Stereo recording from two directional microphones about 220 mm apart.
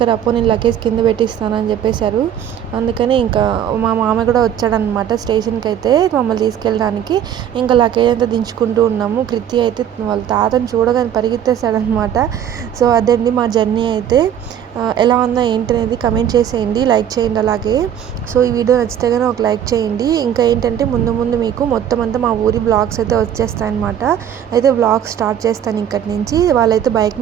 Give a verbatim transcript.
అప్పు నేను లగేజ్ కింద పెట్టిస్తానని చెప్పేశారు. అందుకని ఇంకా మా మామ కూడా వచ్చాడనమాట స్టేషన్కి అయితే మమ్మల్ని తీసుకెళ్ళడానికి. ఇంకా లగేజ్ అంతా దించుకుంటూ ఉన్నాము. కృతి అయితే వాళ్ళ తాతని చూడగానే పరిగెత్తేసాడనమాట. సో అదండి మా జర్నీ అయితే. ఎలా ఉందో ఏంటి అనేది కమెంట్ చేసేయండి, లైక్ చేయండి. అలాగే సో ఈ వీడియో నచ్చితే కానీ ఒక లైక్ చేయండి. ఇంకా ఏంటంటే ముందు ముందు మీకు మొత్తం అంతా మా ఊరి బ్లాగ్స్ అయితే వచ్చేస్తాయి అనమాట. అయితే బ్లాగ్ స్టార్ట్ చేస్తాను ఇక్కడి నుంచి. వాళ్ళైతే బైక్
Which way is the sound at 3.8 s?
5° right (ahead or behind).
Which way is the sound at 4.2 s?
15° right (ahead or behind).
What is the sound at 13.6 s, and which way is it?
A woman's voice, 20° right (ahead or behind).